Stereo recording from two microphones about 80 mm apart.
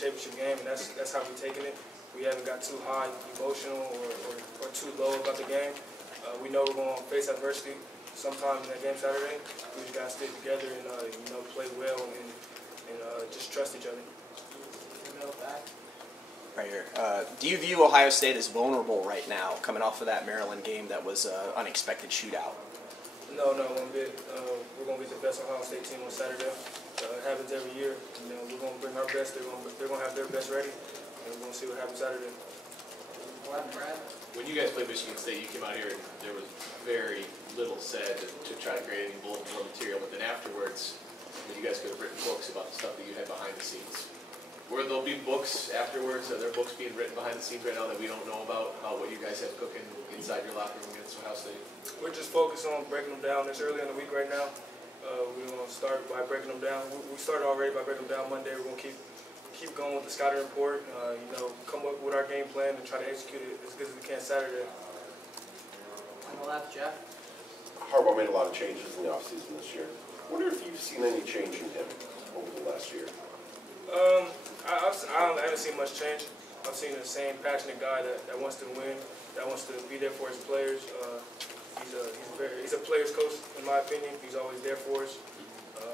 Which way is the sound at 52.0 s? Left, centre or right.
Centre.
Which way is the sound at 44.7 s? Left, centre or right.
Centre.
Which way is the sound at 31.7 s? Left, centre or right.
Centre.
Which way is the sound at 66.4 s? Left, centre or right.
Centre.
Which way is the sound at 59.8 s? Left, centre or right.
Centre.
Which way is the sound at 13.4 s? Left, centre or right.
Centre.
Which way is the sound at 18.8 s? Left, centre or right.
Right.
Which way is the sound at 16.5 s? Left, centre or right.
Centre.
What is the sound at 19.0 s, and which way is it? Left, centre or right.
Speech, centre.